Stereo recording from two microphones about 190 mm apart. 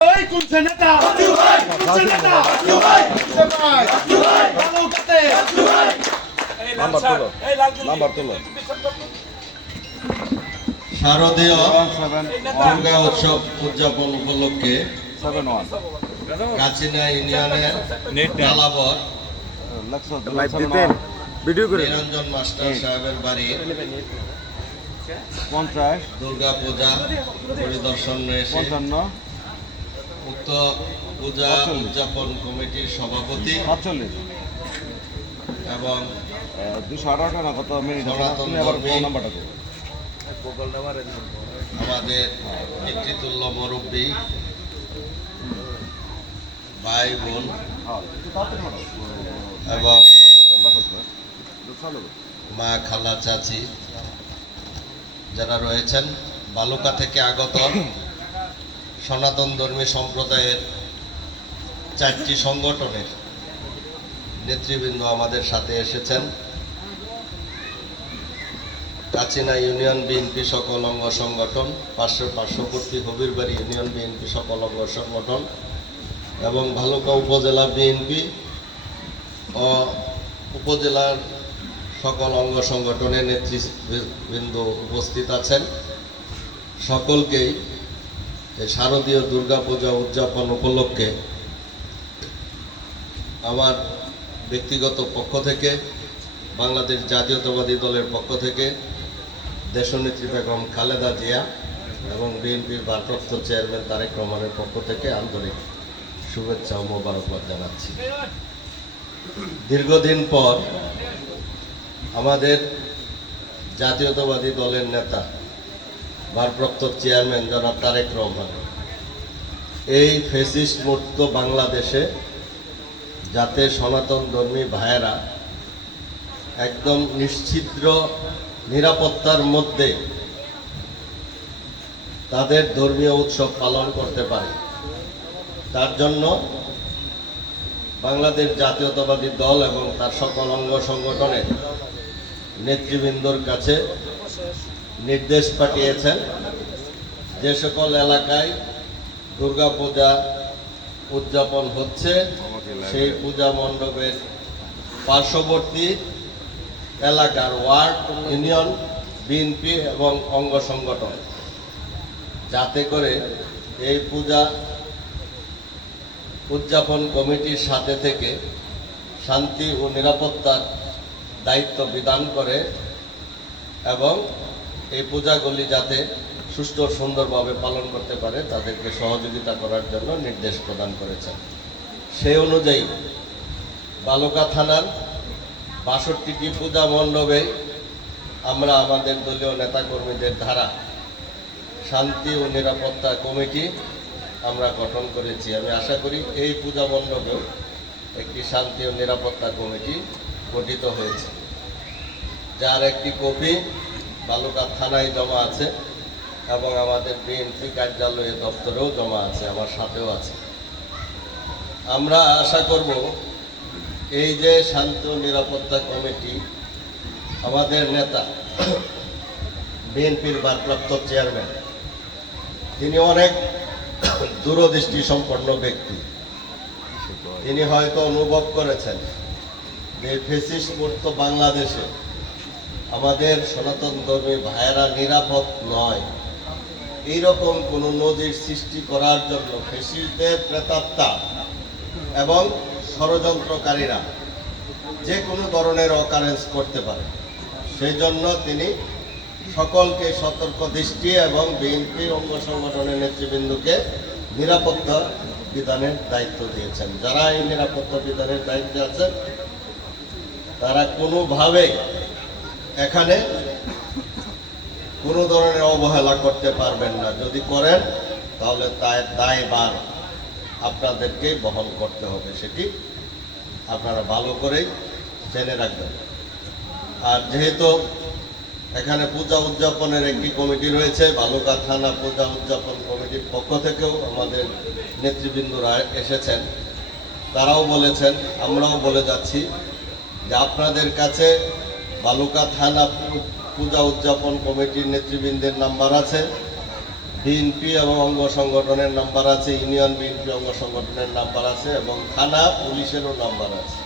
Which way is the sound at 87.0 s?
70° left (ahead or behind).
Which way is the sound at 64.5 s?
65° left (ahead or behind).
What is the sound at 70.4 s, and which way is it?
A man's voice, 65° left (ahead or behind).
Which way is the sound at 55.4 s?
65° left (ahead or behind).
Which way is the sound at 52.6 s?
65° left (ahead or behind).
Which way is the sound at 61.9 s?
70° left (ahead or behind).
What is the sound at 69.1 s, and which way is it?
A man's voice, 65° left (ahead or behind).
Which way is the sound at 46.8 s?
60° left (ahead or behind).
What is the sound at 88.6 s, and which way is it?
A man's voice, 70° left (ahead or behind).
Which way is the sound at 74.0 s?
70° left (ahead or behind).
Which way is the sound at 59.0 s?
70° left (ahead or behind).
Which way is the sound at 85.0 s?
70° left (ahead or behind).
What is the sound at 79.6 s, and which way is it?
A man's voice, 70° left (ahead or behind).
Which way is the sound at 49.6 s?
65° left (ahead or behind).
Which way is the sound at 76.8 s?
70° left (ahead or behind).